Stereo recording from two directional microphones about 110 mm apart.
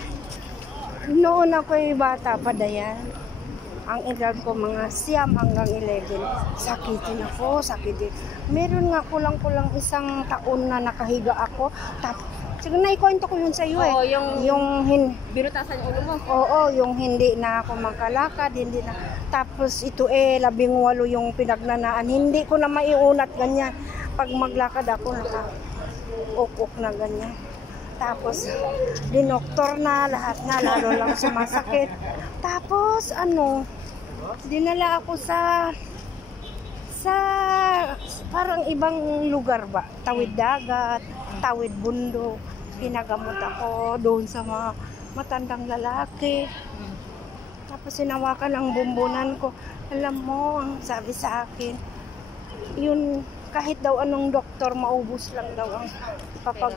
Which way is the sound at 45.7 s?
5° right (ahead or behind).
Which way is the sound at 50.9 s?
5° right (ahead or behind).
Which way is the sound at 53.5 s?
10° right (ahead or behind).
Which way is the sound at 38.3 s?
20° right (ahead or behind).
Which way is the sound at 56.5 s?
5° right (ahead or behind).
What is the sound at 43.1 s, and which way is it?
Speech, 15° left (ahead or behind).